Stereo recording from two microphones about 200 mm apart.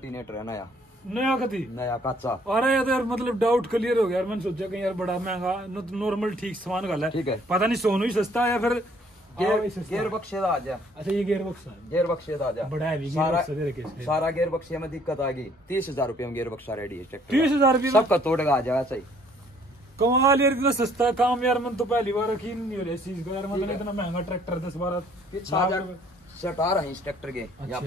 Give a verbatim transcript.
Inverter है नया नया कती नया कच्चा। अरे यार मतलब डाउट क्लियर हो गया यार, मैंने सोचा कि यार बड़ा महंगा नॉर्मल ठीक सामान गल है, ठीक है पता नहीं सोनू ही सस्ता है या फिर गेयर बक्से दा आ जा। अच्छा ये गेयर बक्सा गेयर बक्से दा आ जा बड़ा है सारा सारा गेयर बक्से में दिक्कत आ गई। तीस हजार रुपए में गेयर बक्सा रेडी है, तीस हजार रुपये सबका तोड़ेगा आ जाएगा। सही कमाल यार, इतना सस्ता काम यार, मन तो पहली बार यकीन नहीं हो रहा इस चीज का यार, मतलब इतना महंगा ट्रैक्टर दस बारह सटा रहे हैं इस ट्रैक्टर के।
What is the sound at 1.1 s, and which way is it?
A man's voice, centre (ahead or behind).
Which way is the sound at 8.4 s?
10° left (ahead or behind).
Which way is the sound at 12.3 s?
15° left (ahead or behind).